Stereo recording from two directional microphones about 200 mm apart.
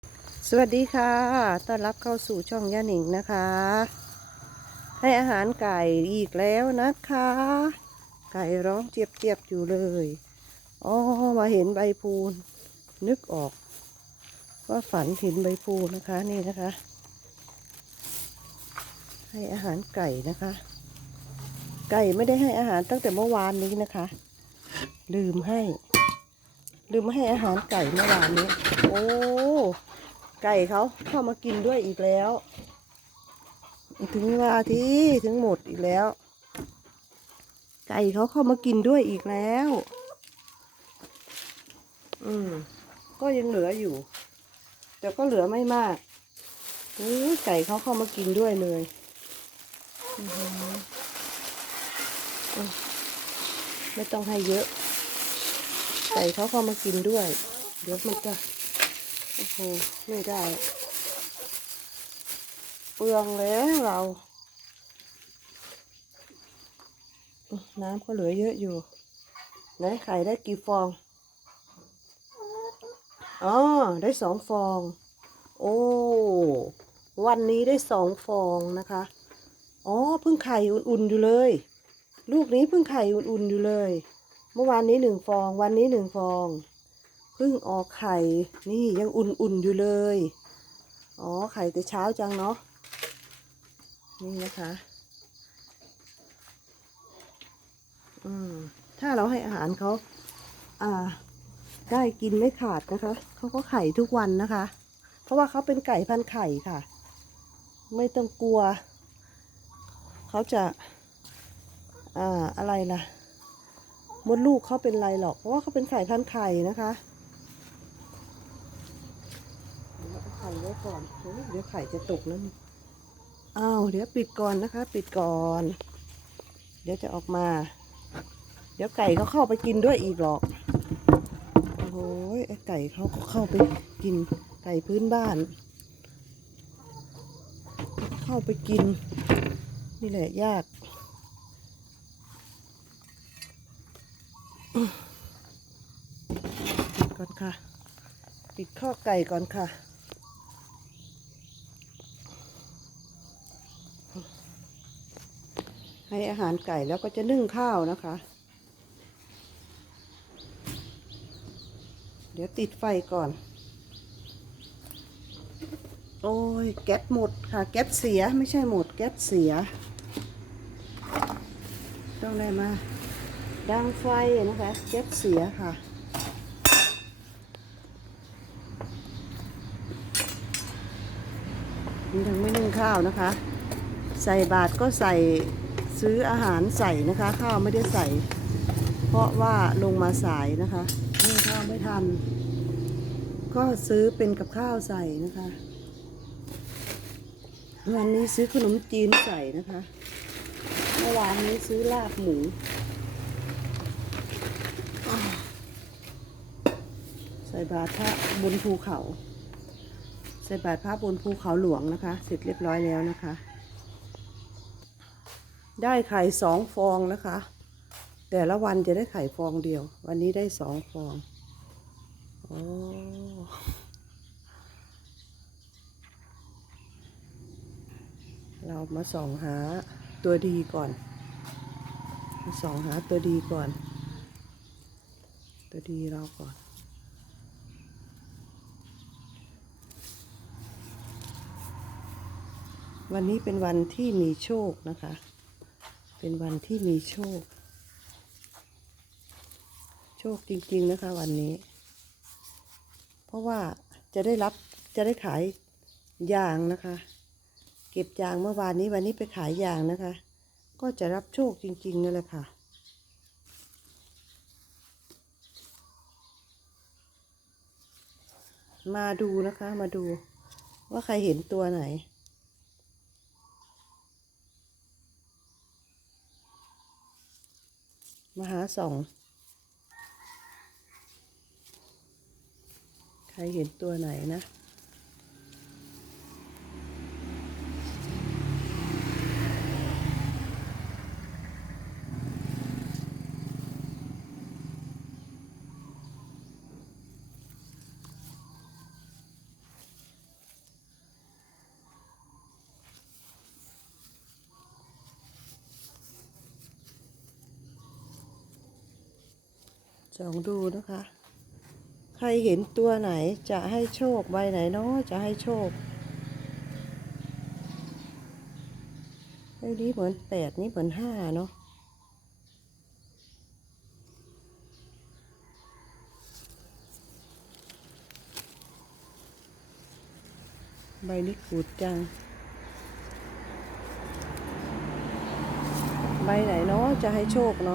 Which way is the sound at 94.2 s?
Centre (ahead or behind).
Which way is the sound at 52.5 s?
10° right (ahead or behind).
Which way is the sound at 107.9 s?
30° right (ahead or behind).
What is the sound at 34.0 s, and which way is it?
Speech, 15° right (ahead or behind).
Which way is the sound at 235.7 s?
15° right (ahead or behind).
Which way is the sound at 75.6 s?
10° left (ahead or behind).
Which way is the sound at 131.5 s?
25° right (ahead or behind).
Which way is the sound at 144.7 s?
25° right (ahead or behind).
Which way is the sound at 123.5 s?
25° right (ahead or behind).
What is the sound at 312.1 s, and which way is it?
A woman's voice, centre (ahead or behind).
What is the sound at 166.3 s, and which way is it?
Speech, 25° right (ahead or behind).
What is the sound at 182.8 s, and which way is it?
Speech, centre (ahead or behind).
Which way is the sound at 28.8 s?
20° right (ahead or behind).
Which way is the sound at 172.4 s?
25° right (ahead or behind).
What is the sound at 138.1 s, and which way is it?
Speech, 25° right (ahead or behind).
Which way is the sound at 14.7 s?
25° right (ahead or behind).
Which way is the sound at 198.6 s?
35° right (ahead or behind).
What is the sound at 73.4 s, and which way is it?
Speech, centre (ahead or behind).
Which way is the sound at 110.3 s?
Centre (ahead or behind).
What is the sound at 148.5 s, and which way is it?
Speech, 5° left (ahead or behind).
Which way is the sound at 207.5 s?
15° right (ahead or behind).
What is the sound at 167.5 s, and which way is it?
A woman's voice, 5° right (ahead or behind).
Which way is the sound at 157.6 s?
5° left (ahead or behind).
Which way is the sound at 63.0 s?
5° right (ahead or behind).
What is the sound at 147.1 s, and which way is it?
Speech, 10° right (ahead or behind).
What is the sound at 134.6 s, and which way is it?
Speech, 20° right (ahead or behind).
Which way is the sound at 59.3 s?
55° right (ahead or behind).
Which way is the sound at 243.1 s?
15° right (ahead or behind).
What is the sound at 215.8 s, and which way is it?
A woman's voice, 5° right (ahead or behind).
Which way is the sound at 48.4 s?
5° right (ahead or behind).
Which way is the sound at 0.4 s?
10° right (ahead or behind).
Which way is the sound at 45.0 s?
5° right (ahead or behind).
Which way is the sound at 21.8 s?
15° right (ahead or behind).